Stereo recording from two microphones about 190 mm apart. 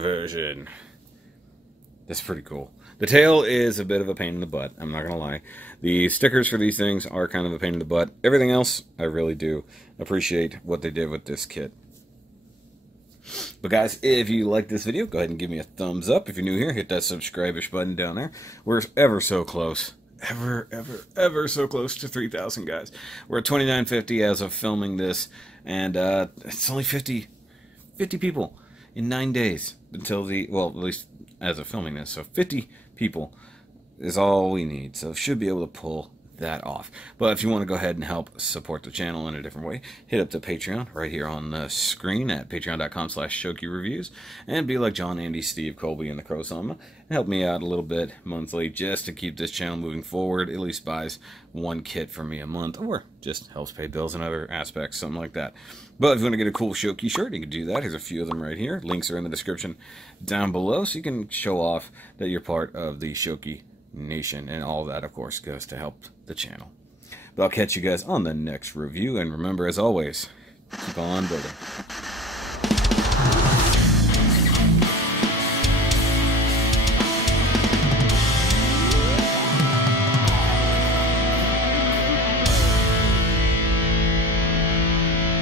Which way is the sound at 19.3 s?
Centre (ahead or behind).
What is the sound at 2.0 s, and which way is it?
Speech, centre (ahead or behind).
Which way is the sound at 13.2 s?
Centre (ahead or behind).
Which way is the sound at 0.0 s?
25° right (ahead or behind).